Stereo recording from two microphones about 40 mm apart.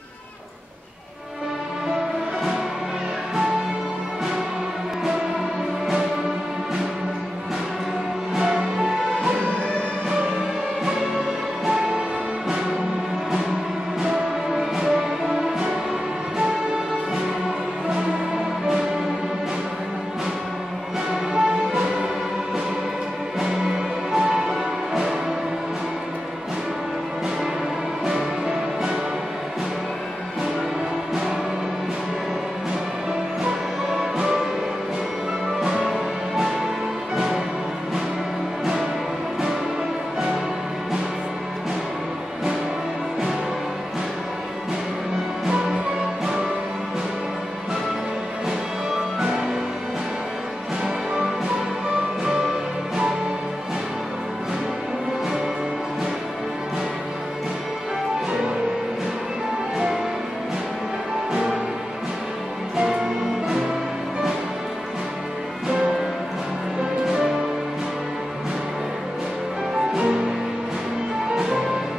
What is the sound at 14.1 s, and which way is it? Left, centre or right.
Music, centre.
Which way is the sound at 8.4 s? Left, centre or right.
Centre.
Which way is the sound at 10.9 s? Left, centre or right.
Centre.